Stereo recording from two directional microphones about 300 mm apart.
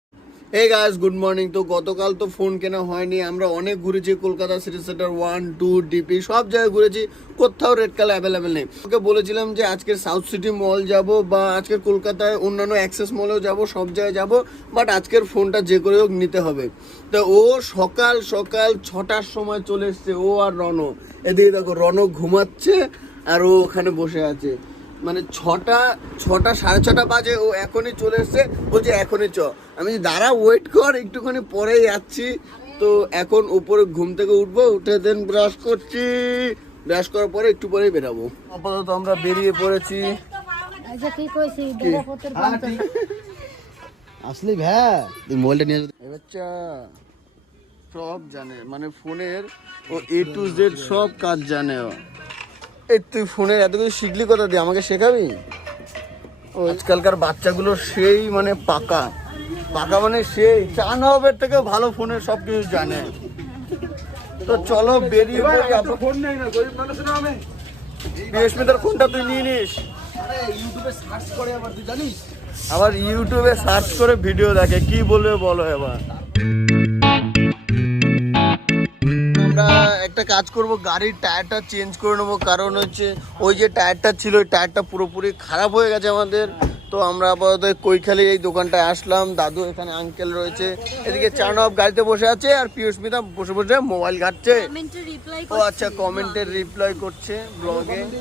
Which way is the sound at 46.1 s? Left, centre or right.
Centre.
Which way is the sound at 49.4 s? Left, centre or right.
Centre.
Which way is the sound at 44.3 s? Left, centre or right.
Centre.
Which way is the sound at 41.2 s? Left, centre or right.
Centre.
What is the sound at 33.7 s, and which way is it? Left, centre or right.
Speech, centre.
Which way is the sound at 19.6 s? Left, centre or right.
Centre.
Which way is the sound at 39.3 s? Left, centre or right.
Centre.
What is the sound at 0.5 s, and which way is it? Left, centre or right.
A man's voice, centre.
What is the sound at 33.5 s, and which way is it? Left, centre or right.
Speech, centre.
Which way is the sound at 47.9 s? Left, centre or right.
Centre.